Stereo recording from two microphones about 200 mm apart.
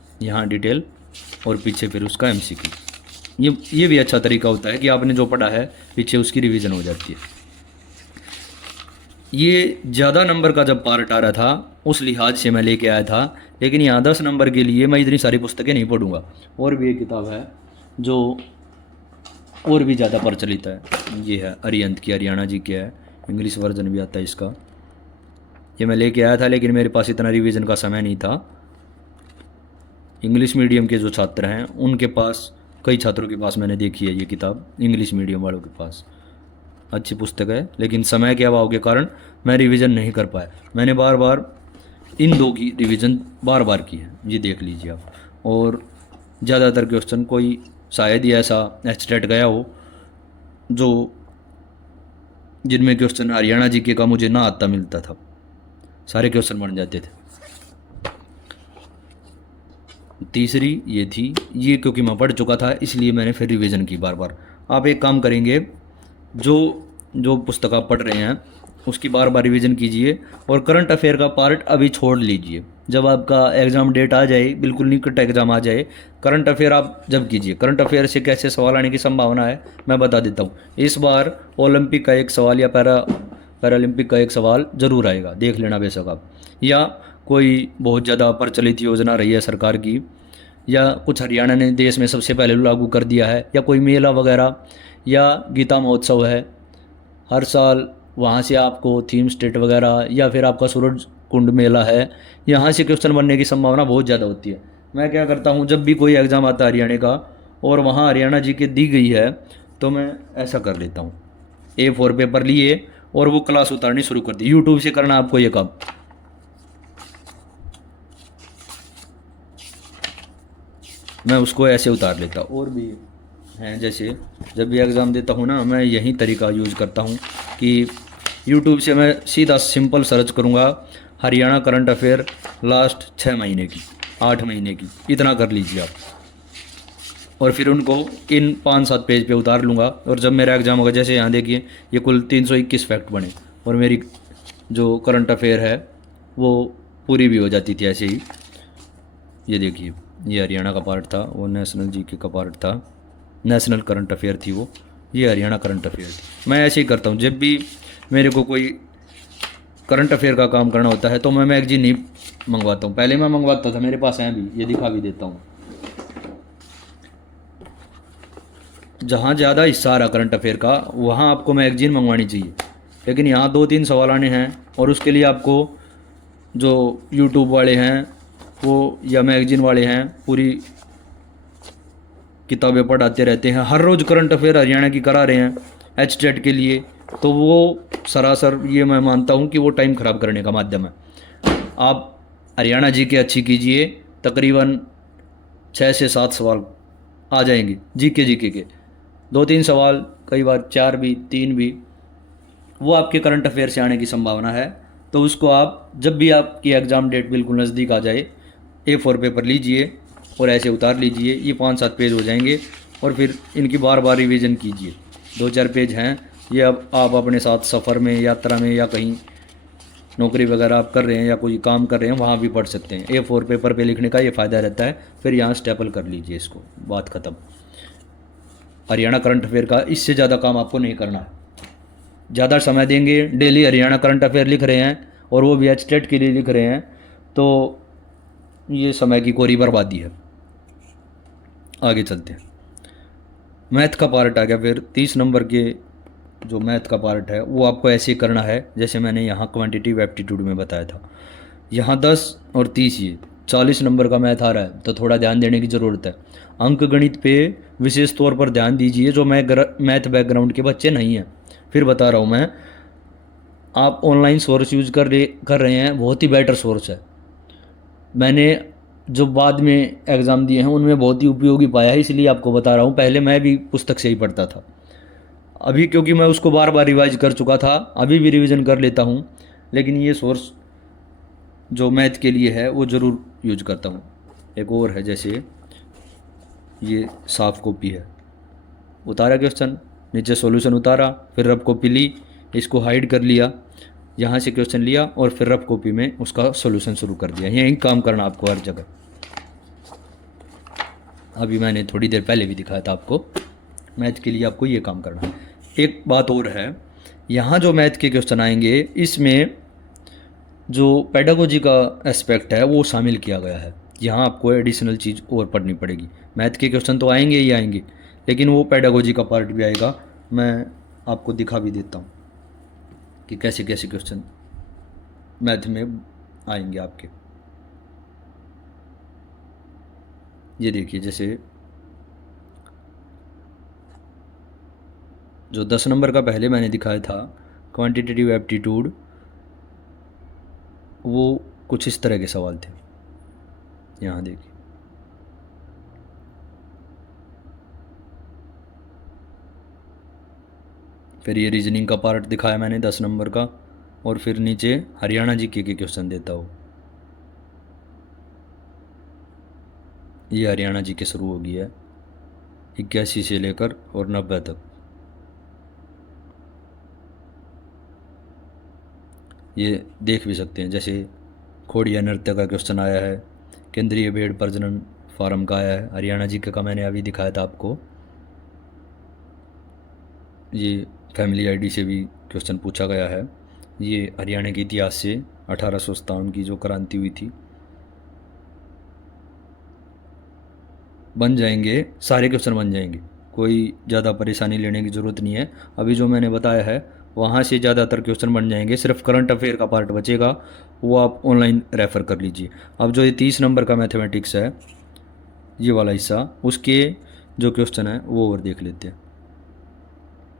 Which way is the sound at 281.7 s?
55° left (ahead or behind).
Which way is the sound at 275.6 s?
60° left (ahead or behind).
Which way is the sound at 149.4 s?
60° left (ahead or behind).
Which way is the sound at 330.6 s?
55° left (ahead or behind).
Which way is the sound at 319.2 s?
65° left (ahead or behind).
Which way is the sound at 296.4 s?
55° left (ahead or behind).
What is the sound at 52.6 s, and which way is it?
Speech, 65° left (ahead or behind).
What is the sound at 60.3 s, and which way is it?
Speech, 60° left (ahead or behind).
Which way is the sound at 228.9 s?
50° left (ahead or behind).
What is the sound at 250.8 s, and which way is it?
Speech, 55° left (ahead or behind).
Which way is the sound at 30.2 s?
60° left (ahead or behind).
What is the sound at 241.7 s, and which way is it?
Speech, 55° left (ahead or behind).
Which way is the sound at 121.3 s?
60° left (ahead or behind).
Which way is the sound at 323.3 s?
60° left (ahead or behind).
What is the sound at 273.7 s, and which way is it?
A man's voice, 45° left (ahead or behind).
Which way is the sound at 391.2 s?
55° left (ahead or behind).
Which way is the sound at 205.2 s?
55° left (ahead or behind).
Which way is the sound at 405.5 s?
55° left (ahead or behind).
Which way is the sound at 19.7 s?
40° left (ahead or behind).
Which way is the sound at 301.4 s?
50° left (ahead or behind).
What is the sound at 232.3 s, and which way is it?
Speech, 45° left (ahead or behind).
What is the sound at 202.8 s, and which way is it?
Speech, 55° left (ahead or behind).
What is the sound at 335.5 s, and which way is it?
Speech, 55° left (ahead or behind).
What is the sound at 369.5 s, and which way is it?
Speech, 55° left (ahead or behind).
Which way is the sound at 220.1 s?
50° left (ahead or behind).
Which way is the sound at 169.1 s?
60° left (ahead or behind).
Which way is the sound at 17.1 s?
30° left (ahead or behind).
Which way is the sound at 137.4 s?
60° left (ahead or behind).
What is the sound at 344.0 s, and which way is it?
Speech, 55° left (ahead or behind).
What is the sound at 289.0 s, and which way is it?
A man's voice, 55° left (ahead or behind).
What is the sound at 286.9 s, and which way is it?
A man's voice, 55° left (ahead or behind).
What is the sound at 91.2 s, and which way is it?
Speech, 60° left (ahead or behind).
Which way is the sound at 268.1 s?
45° left (ahead or behind).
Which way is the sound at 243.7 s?
55° left (ahead or behind).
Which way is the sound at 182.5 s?
60° left (ahead or behind).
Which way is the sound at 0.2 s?
60° left (ahead or behind).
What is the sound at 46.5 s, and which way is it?
Speech, 60° left (ahead or behind).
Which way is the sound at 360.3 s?
55° left (ahead or behind).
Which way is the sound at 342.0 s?
55° left (ahead or behind).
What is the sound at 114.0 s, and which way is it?
Speech, 60° left (ahead or behind).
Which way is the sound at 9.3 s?
65° left (ahead or behind).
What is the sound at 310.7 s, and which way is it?
Speech, 45° left (ahead or behind).